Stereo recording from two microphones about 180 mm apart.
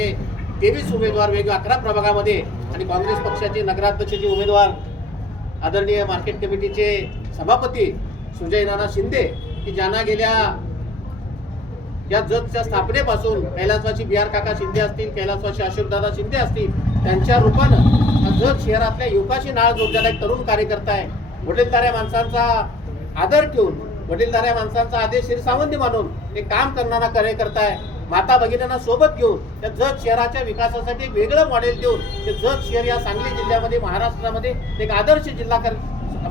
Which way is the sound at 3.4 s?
30° left (ahead or behind).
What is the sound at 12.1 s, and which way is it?
A man's voice, 30° left (ahead or behind).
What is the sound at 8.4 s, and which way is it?
A man's voice, 35° left (ahead or behind).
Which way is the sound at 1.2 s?
30° left (ahead or behind).